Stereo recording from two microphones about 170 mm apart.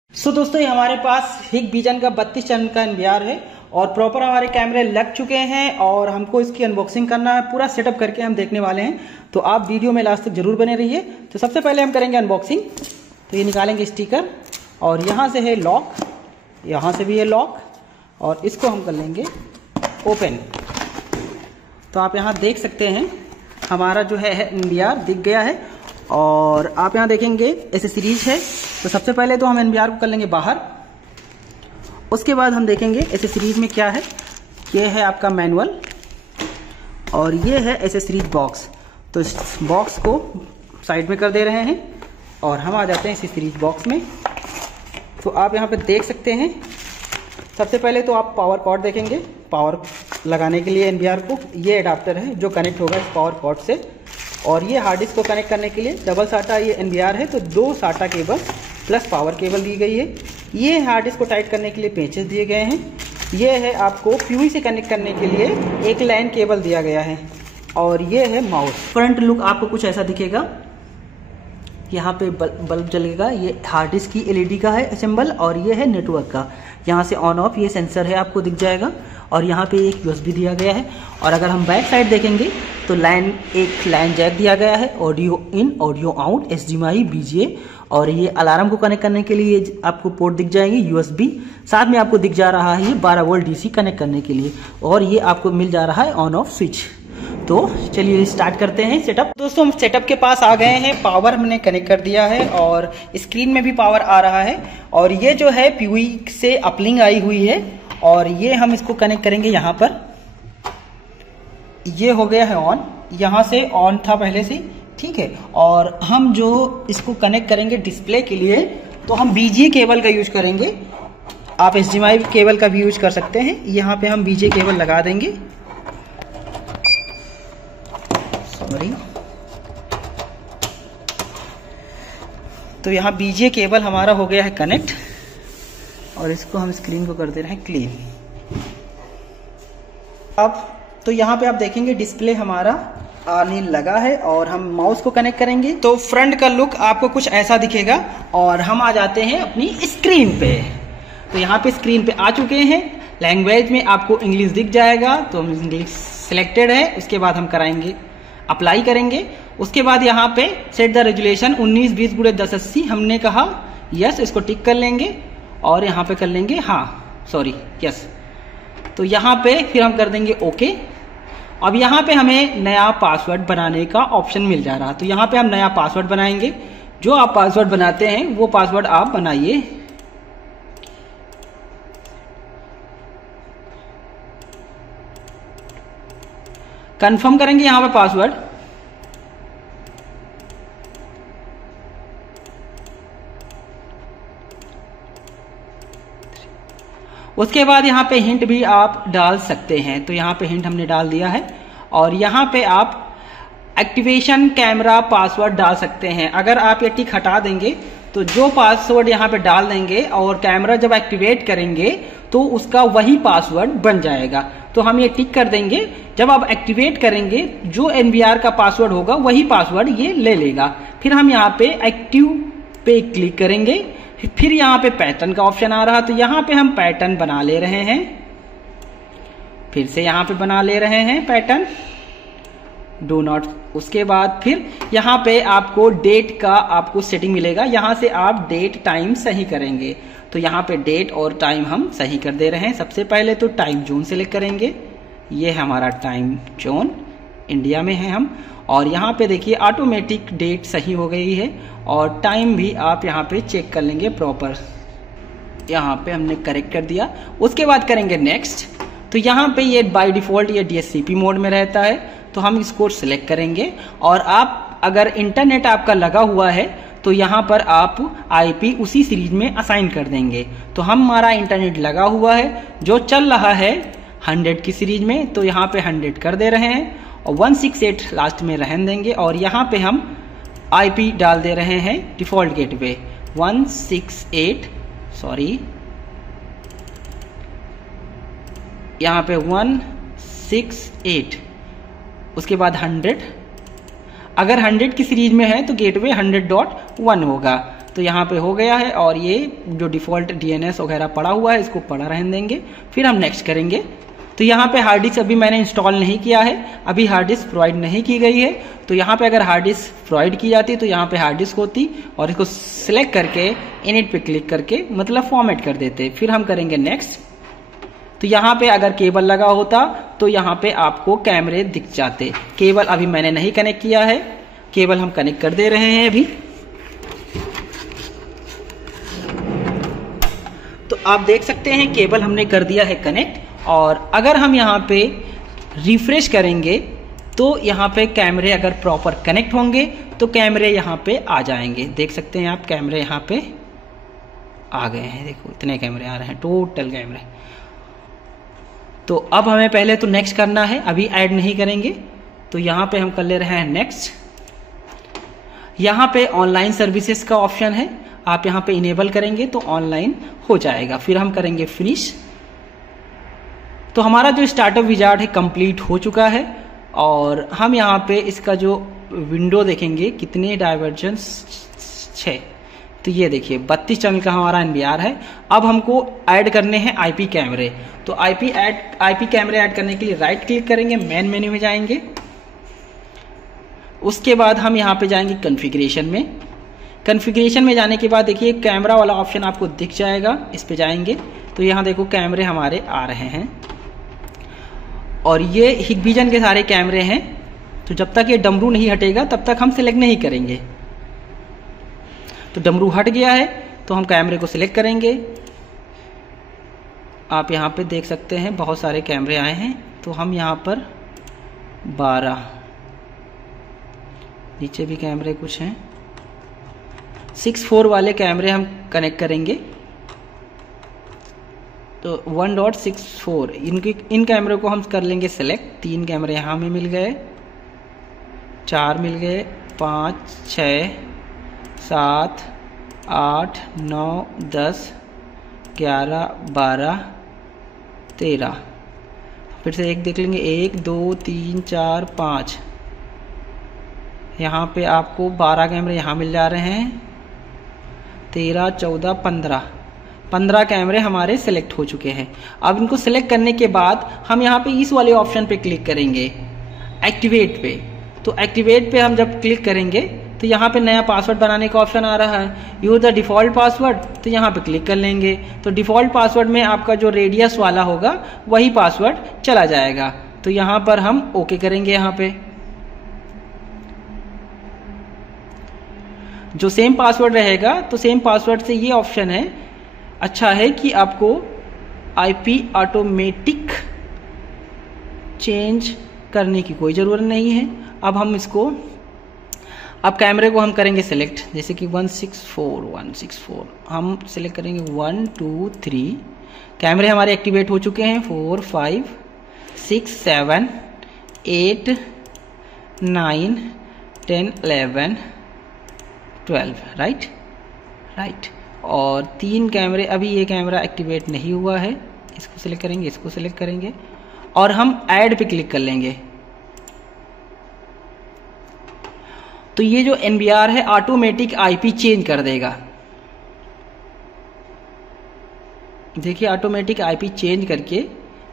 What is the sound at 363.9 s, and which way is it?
A woman's voice, 5° left (ahead or behind).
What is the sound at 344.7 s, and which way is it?
A woman's voice, centre (ahead or behind).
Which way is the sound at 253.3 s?
20° right (ahead or behind).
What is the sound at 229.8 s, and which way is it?
A woman's voice, 10° left (ahead or behind).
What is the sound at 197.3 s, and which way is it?
A woman's voice, 5° left (ahead or behind).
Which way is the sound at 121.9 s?
25° right (ahead or behind).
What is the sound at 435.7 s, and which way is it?
Speech, 5° left (ahead or behind).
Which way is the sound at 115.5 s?
35° right (ahead or behind).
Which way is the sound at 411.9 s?
5° left (ahead or behind).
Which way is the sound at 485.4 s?
10° left (ahead or behind).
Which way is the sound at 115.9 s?
60° right (ahead or behind).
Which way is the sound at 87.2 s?
20° right (ahead or behind).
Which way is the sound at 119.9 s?
10° right (ahead or behind).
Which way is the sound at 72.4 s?
10° right (ahead or behind).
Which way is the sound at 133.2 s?
Centre (ahead or behind).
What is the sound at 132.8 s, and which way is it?
Speech, 10° right (ahead or behind).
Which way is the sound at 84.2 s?
5° right (ahead or behind).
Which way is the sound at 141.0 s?
Centre (ahead or behind).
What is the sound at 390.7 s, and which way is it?
Speech, centre (ahead or behind).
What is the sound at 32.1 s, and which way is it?
Speech, 10° right (ahead or behind).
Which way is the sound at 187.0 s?
Centre (ahead or behind).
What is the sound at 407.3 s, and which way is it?
Speech, 5° left (ahead or behind).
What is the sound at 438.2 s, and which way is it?
Speech, 5° left (ahead or behind).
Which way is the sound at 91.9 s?
5° right (ahead or behind).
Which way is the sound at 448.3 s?
5° left (ahead or behind).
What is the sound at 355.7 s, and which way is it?
A woman's voice, centre (ahead or behind).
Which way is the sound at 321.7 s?
5° left (ahead or behind).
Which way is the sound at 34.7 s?
20° right (ahead or behind).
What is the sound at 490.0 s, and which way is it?
Speech, 5° left (ahead or behind).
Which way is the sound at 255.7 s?
Centre (ahead or behind).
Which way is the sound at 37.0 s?
5° right (ahead or behind).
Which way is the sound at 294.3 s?
Centre (ahead or behind).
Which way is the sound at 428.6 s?
5° left (ahead or behind).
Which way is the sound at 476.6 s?
5° left (ahead or behind).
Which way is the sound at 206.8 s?
Centre (ahead or behind).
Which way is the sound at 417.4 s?
5° left (ahead or behind).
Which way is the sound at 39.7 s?
10° right (ahead or behind).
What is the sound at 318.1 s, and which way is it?
A man's voice, 5° left (ahead or behind).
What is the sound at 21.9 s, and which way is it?
Speech, 30° right (ahead or behind).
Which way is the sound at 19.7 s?
10° right (ahead or behind).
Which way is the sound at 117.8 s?
Centre (ahead or behind).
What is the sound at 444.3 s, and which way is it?
Speech, 5° left (ahead or behind).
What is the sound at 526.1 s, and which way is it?
Speech, centre (ahead or behind).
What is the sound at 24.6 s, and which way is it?
Speech, 15° right (ahead or behind).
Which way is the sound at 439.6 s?
Centre (ahead or behind).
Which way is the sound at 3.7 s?
Centre (ahead or behind).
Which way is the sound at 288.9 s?
5° left (ahead or behind).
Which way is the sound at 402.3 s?
5° left (ahead or behind).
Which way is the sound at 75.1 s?
5° right (ahead or behind).